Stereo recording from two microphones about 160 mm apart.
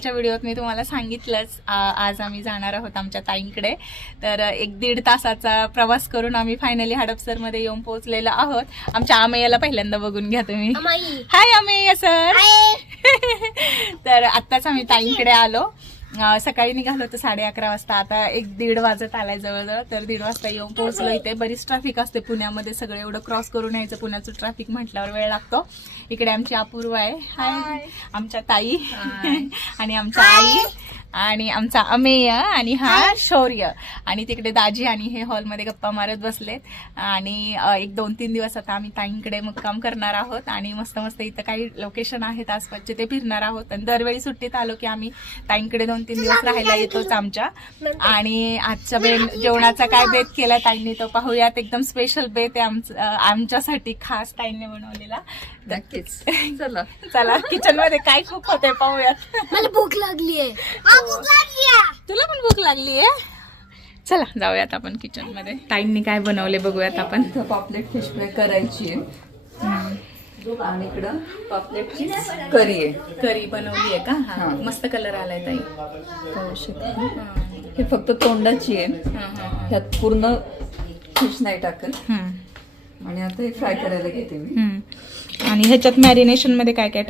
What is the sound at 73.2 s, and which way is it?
A woman's voice, 10° left (ahead or behind).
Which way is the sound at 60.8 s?
30° right (ahead or behind).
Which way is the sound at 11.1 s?
5° left (ahead or behind).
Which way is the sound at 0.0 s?
10° left (ahead or behind).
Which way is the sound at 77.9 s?
45° left (ahead or behind).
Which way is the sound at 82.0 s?
15° right (ahead or behind).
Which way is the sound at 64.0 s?
Centre (ahead or behind).